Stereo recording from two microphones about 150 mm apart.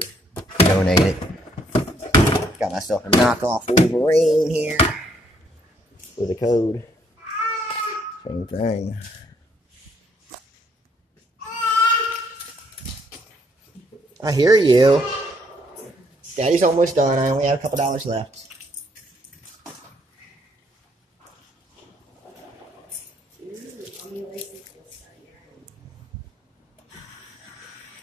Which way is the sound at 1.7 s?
35° left (ahead or behind).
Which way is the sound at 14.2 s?
25° right (ahead or behind).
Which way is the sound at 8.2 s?
40° left (ahead or behind).